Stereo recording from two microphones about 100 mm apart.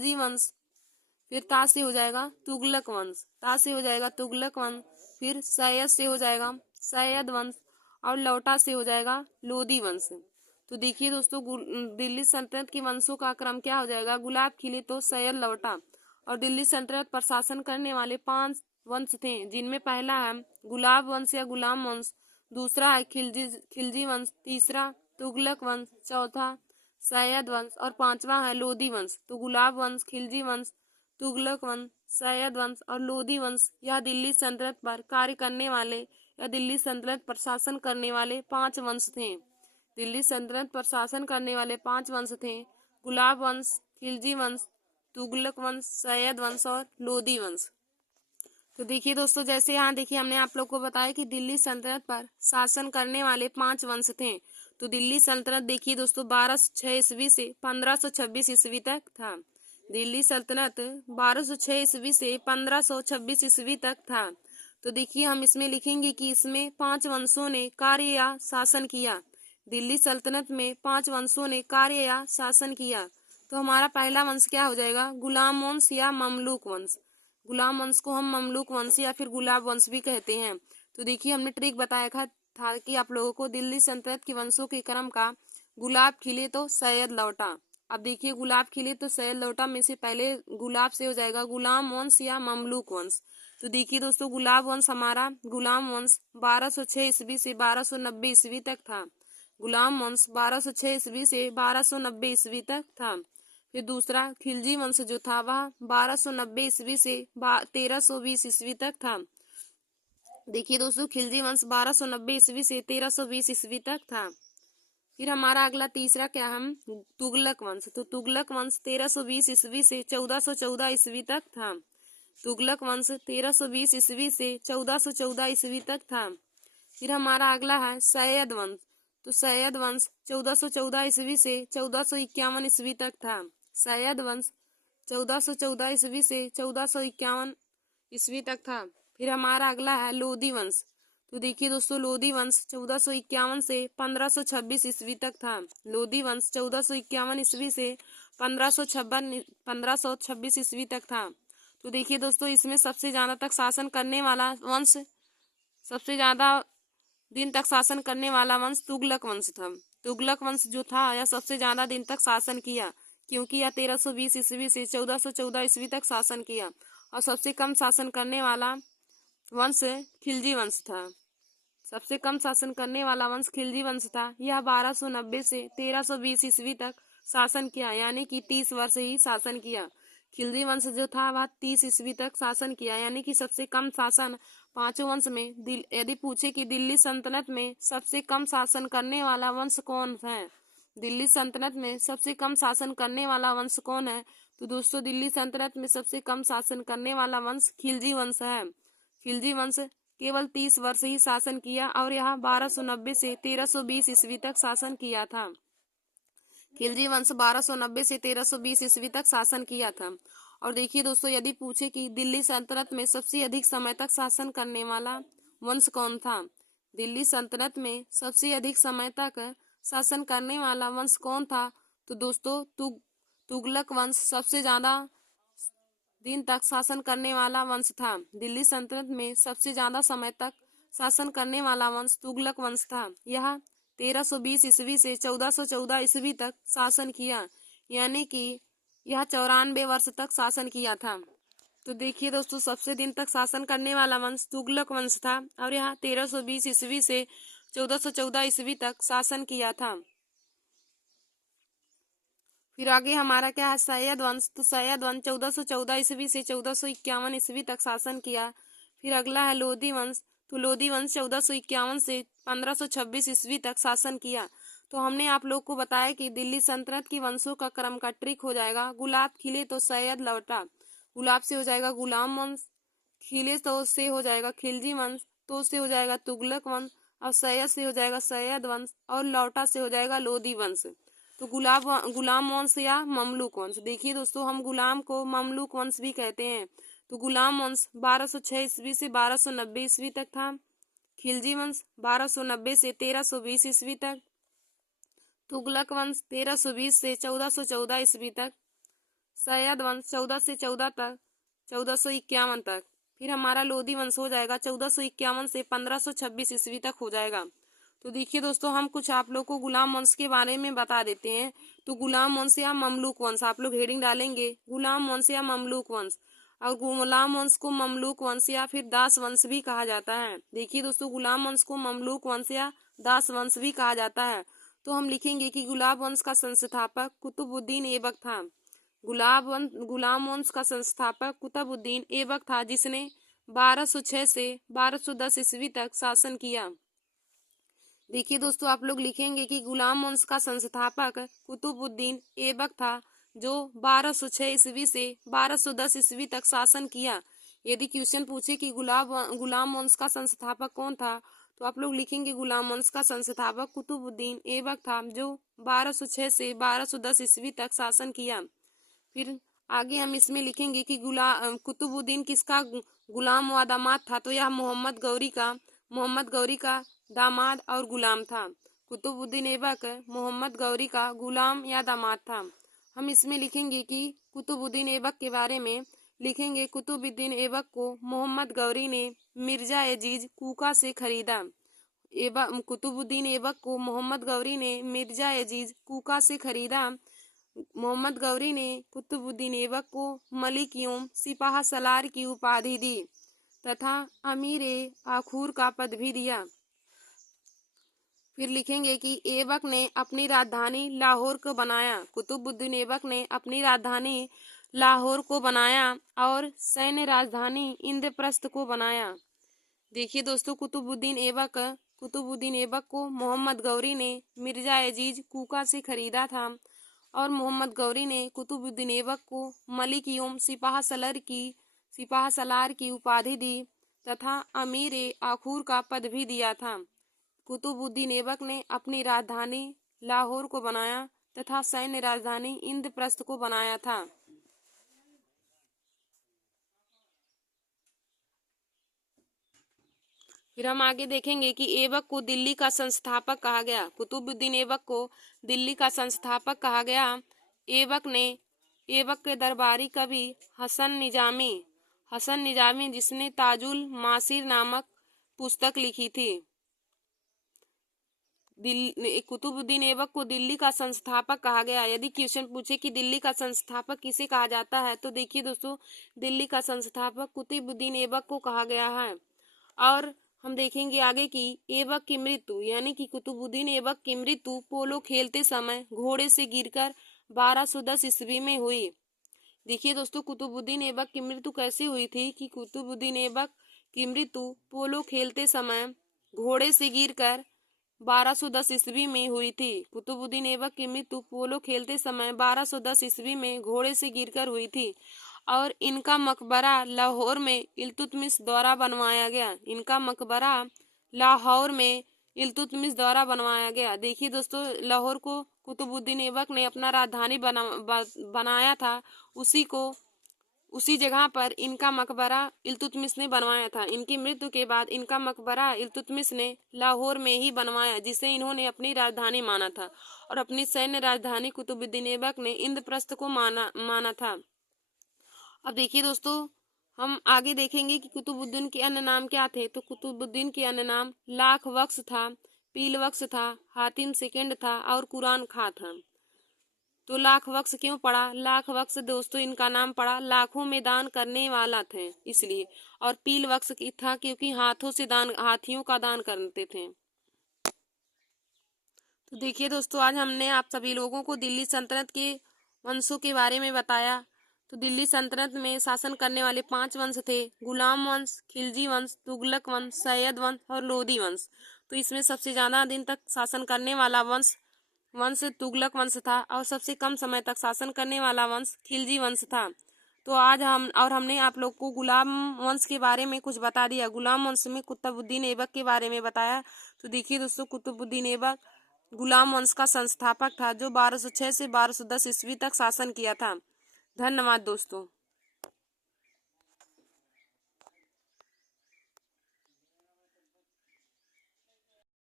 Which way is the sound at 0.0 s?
30° left (ahead or behind).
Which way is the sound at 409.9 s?
Centre (ahead or behind).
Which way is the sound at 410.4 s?
20° left (ahead or behind).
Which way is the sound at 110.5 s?
35° left (ahead or behind).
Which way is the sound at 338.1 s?
30° left (ahead or behind).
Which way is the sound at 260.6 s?
20° left (ahead or behind).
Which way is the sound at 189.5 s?
30° left (ahead or behind).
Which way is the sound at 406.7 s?
35° left (ahead or behind).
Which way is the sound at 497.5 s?
15° left (ahead or behind).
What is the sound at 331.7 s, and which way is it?
Speech, 20° left (ahead or behind).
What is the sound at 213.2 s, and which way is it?
A woman's voice, 30° left (ahead or behind).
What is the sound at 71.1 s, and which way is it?
A woman's voice, 25° left (ahead or behind).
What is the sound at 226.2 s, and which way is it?
A woman's voice, 35° left (ahead or behind).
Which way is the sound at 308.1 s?
20° left (ahead or behind).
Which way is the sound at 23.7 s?
25° left (ahead or behind).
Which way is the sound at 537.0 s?
25° left (ahead or behind).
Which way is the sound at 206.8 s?
30° left (ahead or behind).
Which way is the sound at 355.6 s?
20° left (ahead or behind).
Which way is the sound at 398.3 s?
25° left (ahead or behind).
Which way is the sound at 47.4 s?
25° left (ahead or behind).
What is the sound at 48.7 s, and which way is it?
A woman's voice, 20° left (ahead or behind).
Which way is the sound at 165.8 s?
20° left (ahead or behind).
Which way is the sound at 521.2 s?
20° left (ahead or behind).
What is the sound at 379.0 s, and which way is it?
Speech, 25° left (ahead or behind).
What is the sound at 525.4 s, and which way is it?
A woman's voice, 20° left (ahead or behind).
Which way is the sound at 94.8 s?
25° left (ahead or behind).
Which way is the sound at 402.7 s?
30° left (ahead or behind).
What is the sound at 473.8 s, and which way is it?
Speech, 20° left (ahead or behind).